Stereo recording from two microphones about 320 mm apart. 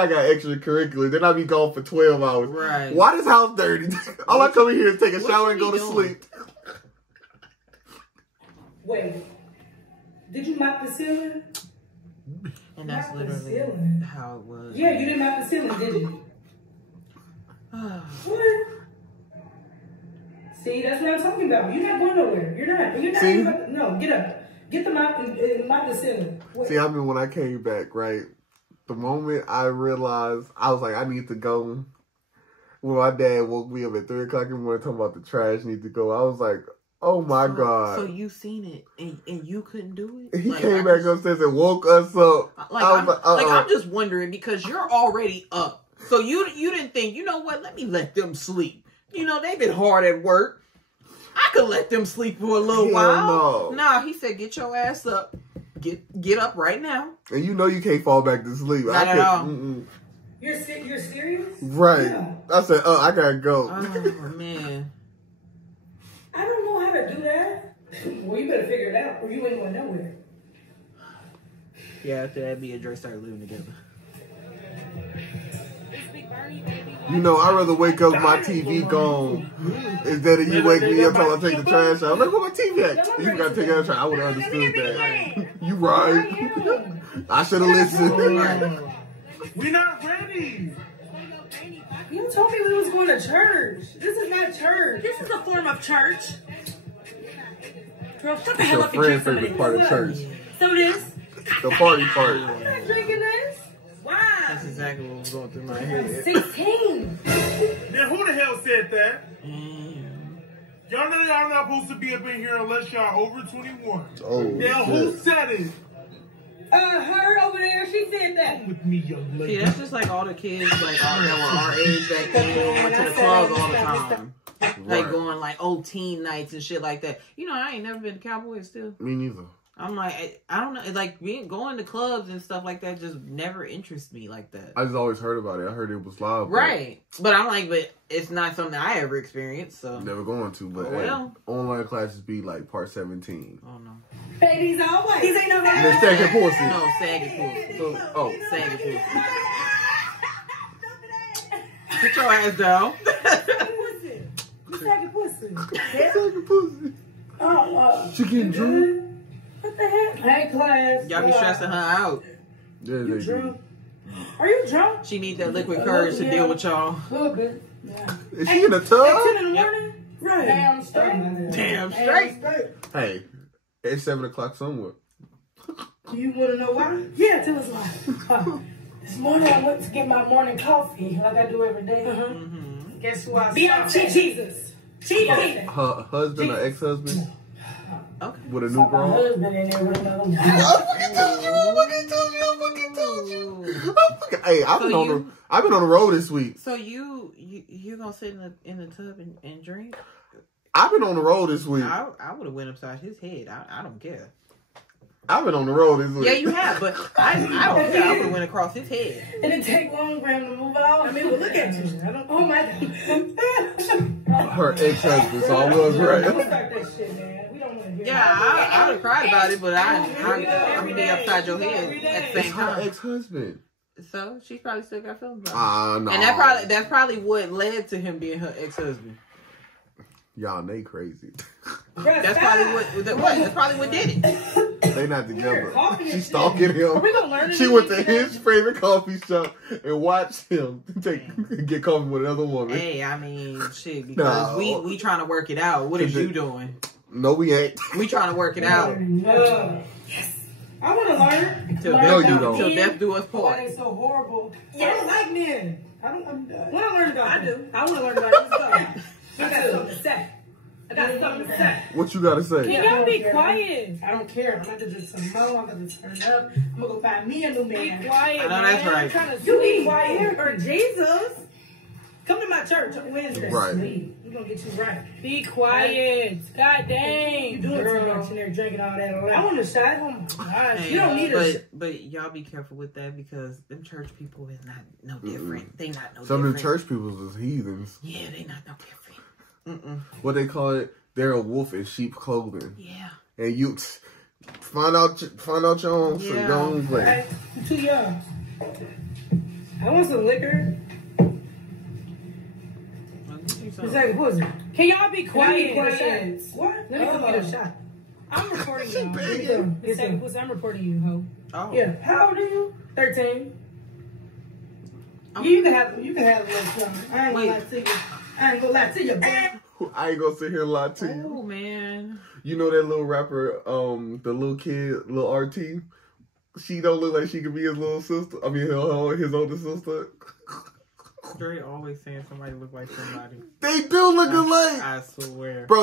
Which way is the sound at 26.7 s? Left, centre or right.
Centre.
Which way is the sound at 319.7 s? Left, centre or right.
Centre.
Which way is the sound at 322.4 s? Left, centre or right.
Centre.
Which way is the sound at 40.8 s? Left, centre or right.
Centre.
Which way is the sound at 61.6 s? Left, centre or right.
Centre.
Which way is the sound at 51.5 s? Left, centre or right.
Centre.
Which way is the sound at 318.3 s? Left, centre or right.
Left.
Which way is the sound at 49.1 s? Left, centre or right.
Centre.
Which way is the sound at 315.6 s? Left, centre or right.
Left.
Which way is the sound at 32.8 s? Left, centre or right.
Centre.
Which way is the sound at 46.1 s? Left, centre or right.
Centre.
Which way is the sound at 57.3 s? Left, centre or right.
Centre.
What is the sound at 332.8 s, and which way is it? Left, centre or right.
Speech, centre.